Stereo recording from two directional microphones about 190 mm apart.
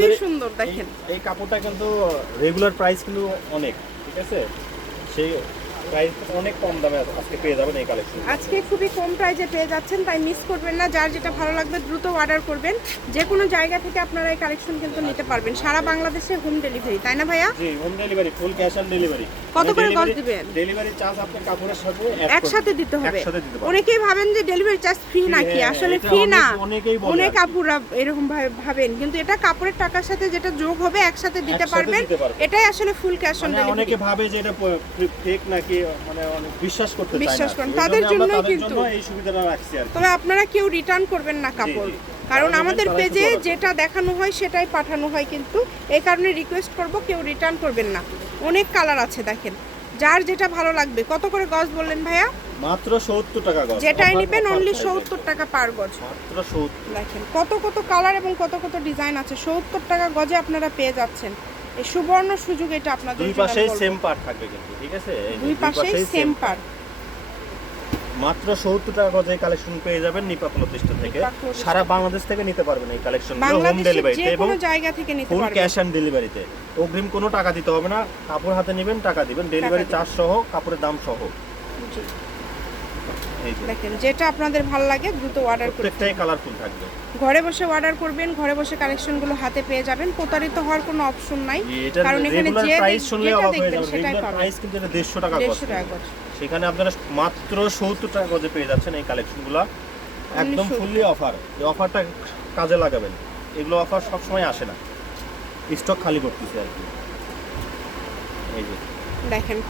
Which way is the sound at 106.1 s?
25° right (ahead or behind).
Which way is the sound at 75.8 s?
25° right (ahead or behind).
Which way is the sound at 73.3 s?
Centre (ahead or behind).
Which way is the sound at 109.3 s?
Centre (ahead or behind).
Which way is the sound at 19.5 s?
Centre (ahead or behind).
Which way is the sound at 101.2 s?
35° right (ahead or behind).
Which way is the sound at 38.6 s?
40° left (ahead or behind).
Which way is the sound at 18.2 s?
35° left (ahead or behind).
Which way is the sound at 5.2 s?
35° left (ahead or behind).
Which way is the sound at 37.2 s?
Centre (ahead or behind).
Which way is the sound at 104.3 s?
5° left (ahead or behind).